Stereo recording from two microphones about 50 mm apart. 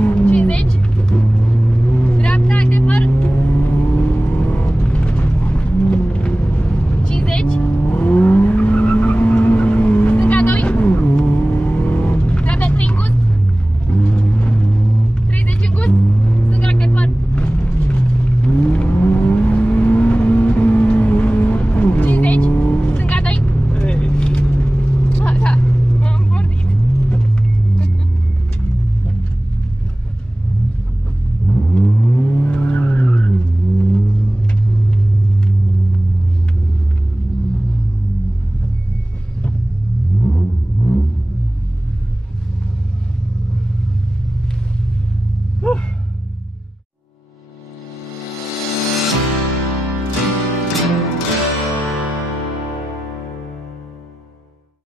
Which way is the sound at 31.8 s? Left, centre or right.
Left.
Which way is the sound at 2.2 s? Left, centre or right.
Left.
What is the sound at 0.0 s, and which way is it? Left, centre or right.
Vehicle, left.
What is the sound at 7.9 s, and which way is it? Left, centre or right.
Vehicle, left.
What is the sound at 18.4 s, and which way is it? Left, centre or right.
Vehicle, left.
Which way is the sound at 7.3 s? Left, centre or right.
Centre.